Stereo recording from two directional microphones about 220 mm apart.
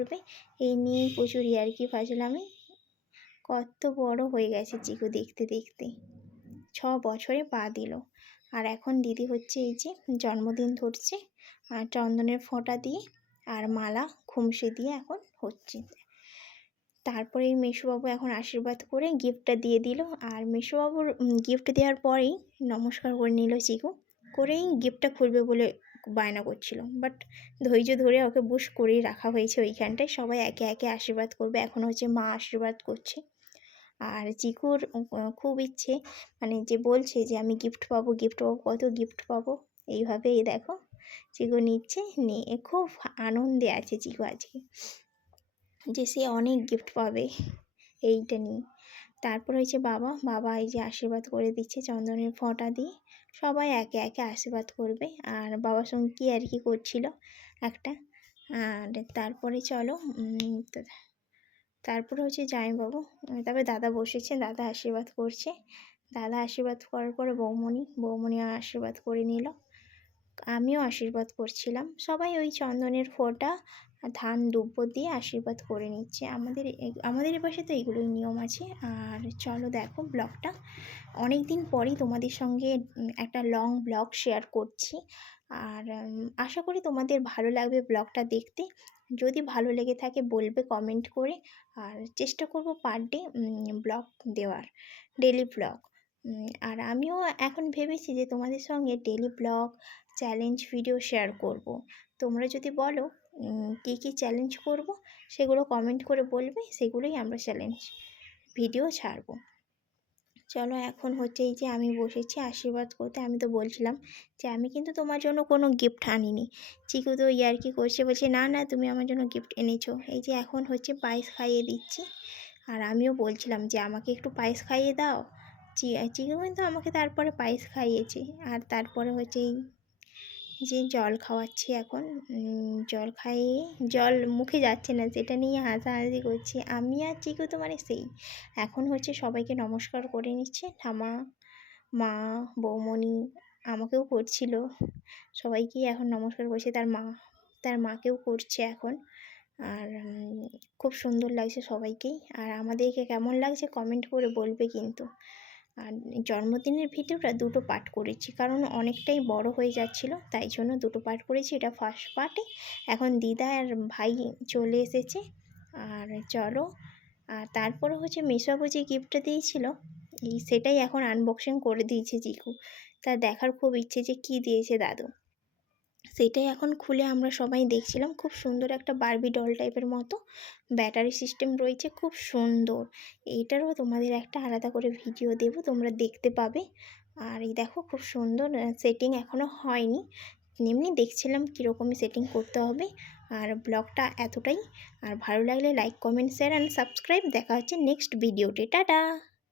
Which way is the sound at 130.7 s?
35° left (ahead or behind).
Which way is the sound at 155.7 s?
35° left (ahead or behind).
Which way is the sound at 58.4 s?
45° left (ahead or behind).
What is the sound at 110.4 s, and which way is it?
Speech, 30° left (ahead or behind).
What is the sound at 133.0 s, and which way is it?
A woman's voice, 40° left (ahead or behind).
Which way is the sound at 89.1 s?
30° left (ahead or behind).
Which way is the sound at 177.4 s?
35° left (ahead or behind).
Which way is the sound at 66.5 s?
25° left (ahead or behind).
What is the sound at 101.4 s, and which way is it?
Speech, 20° left (ahead or behind).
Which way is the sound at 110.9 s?
30° left (ahead or behind).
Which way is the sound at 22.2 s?
35° left (ahead or behind).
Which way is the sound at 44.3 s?
20° left (ahead or behind).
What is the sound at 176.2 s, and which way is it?
Speech, 40° left (ahead or behind).